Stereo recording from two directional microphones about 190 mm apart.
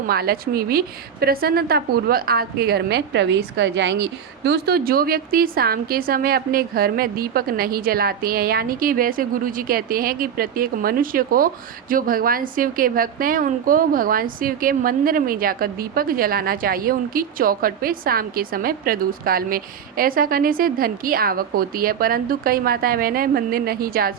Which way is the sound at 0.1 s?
55° right (ahead or behind).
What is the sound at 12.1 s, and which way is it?
A woman's voice, 50° right (ahead or behind).